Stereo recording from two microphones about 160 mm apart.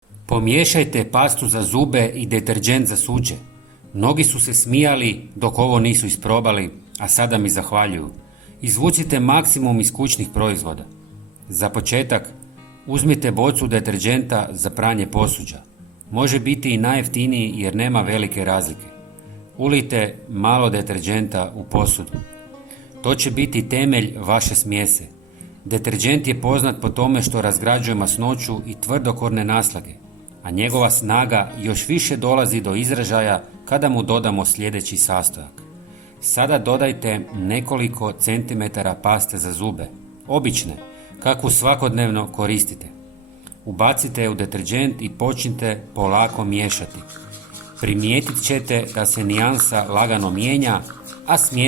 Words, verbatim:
Pomiješajte pastu za zube i deterdžent za suđe. Mnogi su se smijali dok ovo nisu isprobali, a sada mi zahvaljuju. Izvucite maksimum iz kućnih proizvoda. Za početak, uzmite bocu deterdženta za pranje posuđa. Može biti i najjeftiniji jer nema velike razlike. Ulijte malo deterdženta u posudu. To će biti temelj vaše smjese. Deterdžent je poznat po tome što razgrađuje masnoću i tvrdokorne naslage, a njegova snaga još više dolazi do izražaja kada mu dodamo sljedeći sastojak. Sada dodajte nekoliko centimetara paste za zube, obične, kakvu svakodnevno koristite. Ubacite je u deterdžent i počnite polako miješati. Primijetit ćete da se nijansa lagano mijenja, a smjesa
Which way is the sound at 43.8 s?
50° right (ahead or behind).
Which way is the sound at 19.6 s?
50° right (ahead or behind).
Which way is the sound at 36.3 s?
50° right (ahead or behind).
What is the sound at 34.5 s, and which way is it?
Speech, 55° right (ahead or behind).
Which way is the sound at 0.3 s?
50° right (ahead or behind).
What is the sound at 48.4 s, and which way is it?
Speech, 55° right (ahead or behind).